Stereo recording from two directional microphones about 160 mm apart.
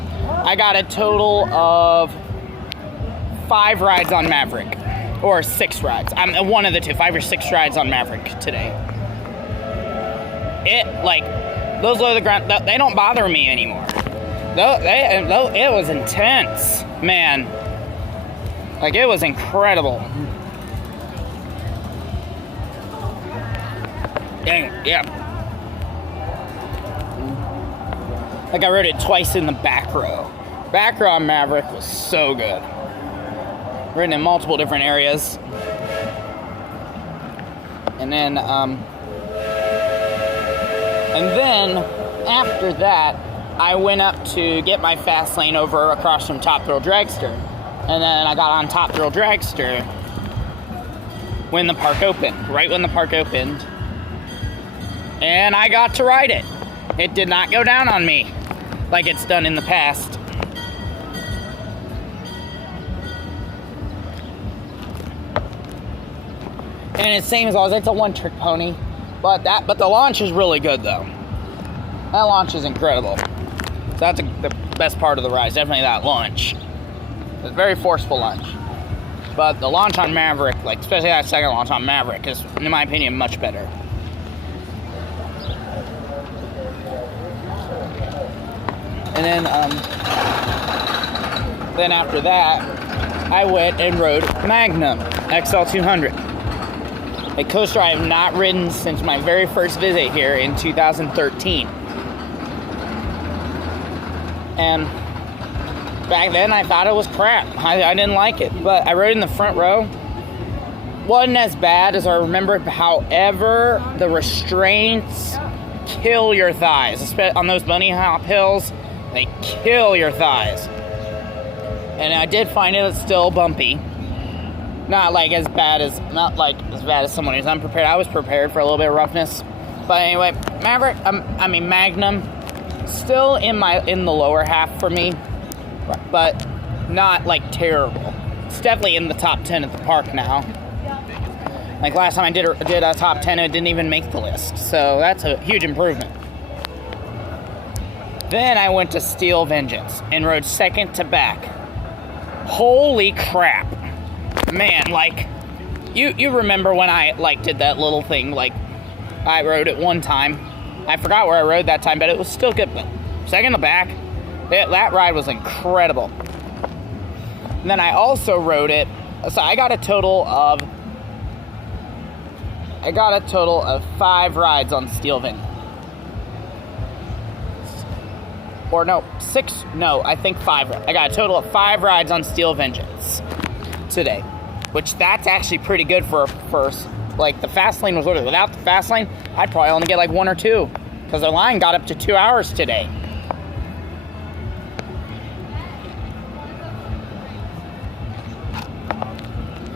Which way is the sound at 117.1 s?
30° right (ahead or behind).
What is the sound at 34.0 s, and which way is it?
Speech, 35° right (ahead or behind).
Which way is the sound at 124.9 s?
30° right (ahead or behind).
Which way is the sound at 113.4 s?
50° left (ahead or behind).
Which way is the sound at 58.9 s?
30° right (ahead or behind).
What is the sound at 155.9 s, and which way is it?
Speech, 35° right (ahead or behind).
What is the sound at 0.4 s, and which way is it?
Speech, 30° right (ahead or behind).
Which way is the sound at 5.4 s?
35° right (ahead or behind).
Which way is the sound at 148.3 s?
25° right (ahead or behind).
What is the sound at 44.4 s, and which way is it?
Speech, 30° right (ahead or behind).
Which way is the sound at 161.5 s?
30° right (ahead or behind).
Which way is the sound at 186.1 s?
45° left (ahead or behind).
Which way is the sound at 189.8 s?
25° right (ahead or behind).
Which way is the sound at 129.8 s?
25° right (ahead or behind).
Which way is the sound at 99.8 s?
30° right (ahead or behind).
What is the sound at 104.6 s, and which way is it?
Speech, 35° right (ahead or behind).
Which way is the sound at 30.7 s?
25° right (ahead or behind).